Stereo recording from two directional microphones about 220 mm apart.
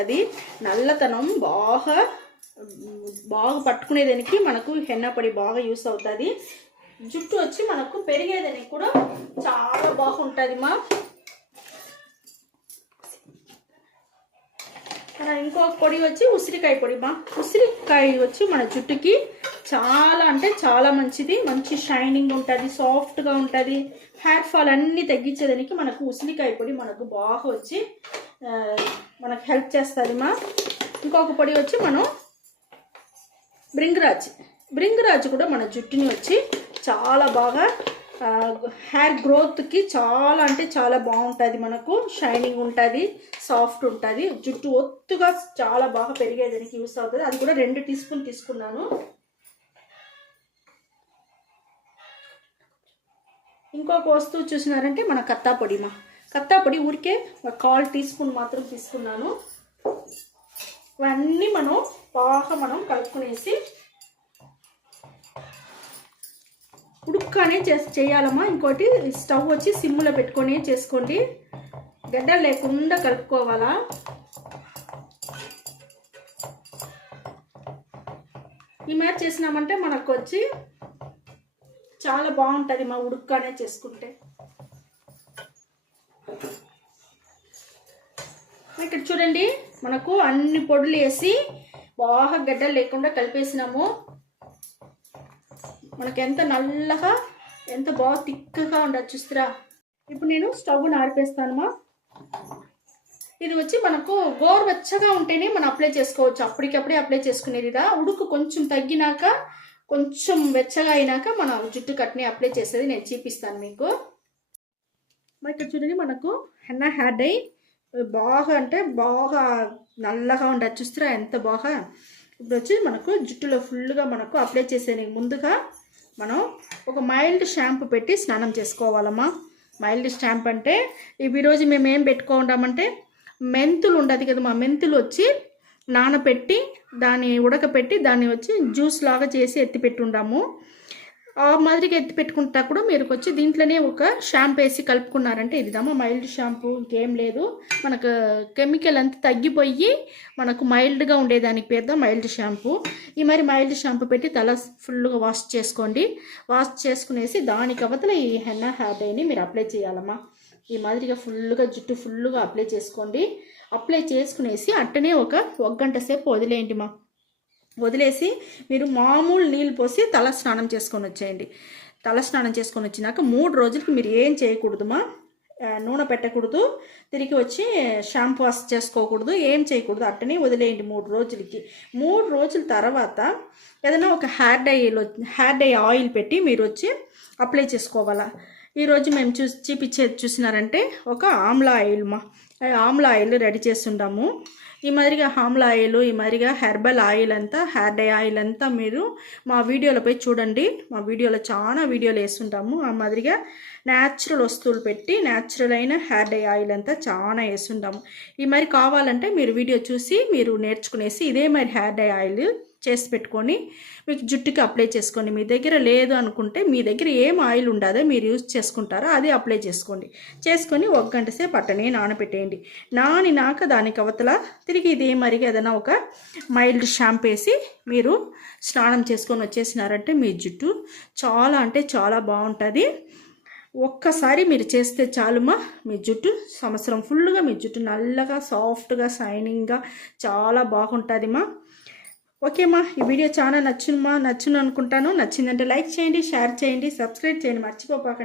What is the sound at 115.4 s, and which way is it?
A woman's voice, 50° left (ahead or behind).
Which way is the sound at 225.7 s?
50° left (ahead or behind).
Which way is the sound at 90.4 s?
35° left (ahead or behind).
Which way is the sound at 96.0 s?
35° left (ahead or behind).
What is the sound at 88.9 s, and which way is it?
A woman's voice, 35° left (ahead or behind).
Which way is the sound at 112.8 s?
40° left (ahead or behind).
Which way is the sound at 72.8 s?
45° left (ahead or behind).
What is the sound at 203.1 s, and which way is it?
Speech, 45° left (ahead or behind).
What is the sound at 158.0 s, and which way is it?
A woman's voice, 50° left (ahead or behind).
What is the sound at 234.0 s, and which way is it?
A woman's voice, 45° left (ahead or behind).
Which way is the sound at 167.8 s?
50° left (ahead or behind).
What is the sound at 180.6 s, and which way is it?
A woman's voice, 50° left (ahead or behind).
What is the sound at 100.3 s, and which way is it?
A woman's voice, 35° left (ahead or behind).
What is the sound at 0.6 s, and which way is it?
Speech, 40° left (ahead or behind).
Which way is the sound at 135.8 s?
45° left (ahead or behind).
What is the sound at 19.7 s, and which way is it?
A woman's voice, 45° left (ahead or behind).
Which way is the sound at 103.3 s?
40° left (ahead or behind).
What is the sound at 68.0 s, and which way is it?
Speech, 45° left (ahead or behind).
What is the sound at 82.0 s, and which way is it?
A woman's voice, 30° left (ahead or behind).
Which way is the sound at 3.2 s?
35° left (ahead or behind).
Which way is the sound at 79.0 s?
40° left (ahead or behind).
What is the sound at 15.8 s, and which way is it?
A woman's voice, 45° left (ahead or behind).